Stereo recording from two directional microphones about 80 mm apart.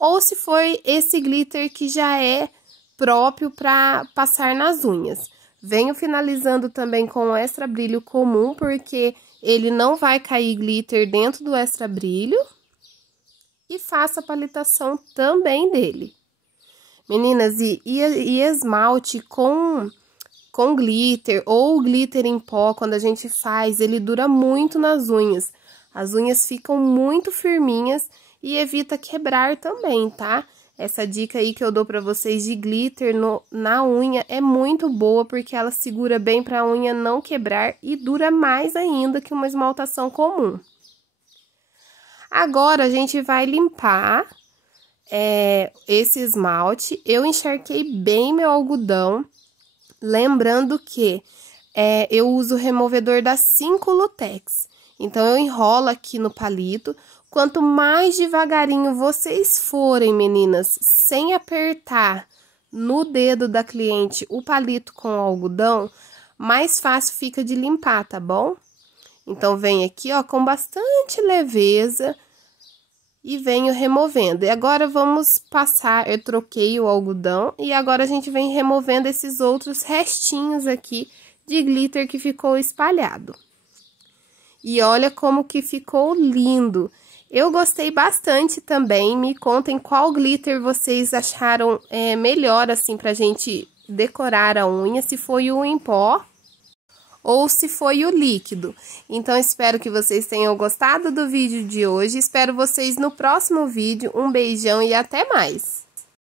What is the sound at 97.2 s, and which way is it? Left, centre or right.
A woman's voice, right.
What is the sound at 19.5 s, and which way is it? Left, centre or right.
Speech, right.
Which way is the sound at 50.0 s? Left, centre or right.
Right.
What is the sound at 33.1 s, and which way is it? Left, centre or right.
Speech, right.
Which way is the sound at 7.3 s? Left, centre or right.
Right.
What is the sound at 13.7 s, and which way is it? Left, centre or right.
A woman's voice, right.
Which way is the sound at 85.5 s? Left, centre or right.
Right.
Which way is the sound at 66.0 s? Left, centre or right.
Right.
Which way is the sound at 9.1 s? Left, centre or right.
Right.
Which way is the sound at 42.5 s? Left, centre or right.
Right.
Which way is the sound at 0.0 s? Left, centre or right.
Right.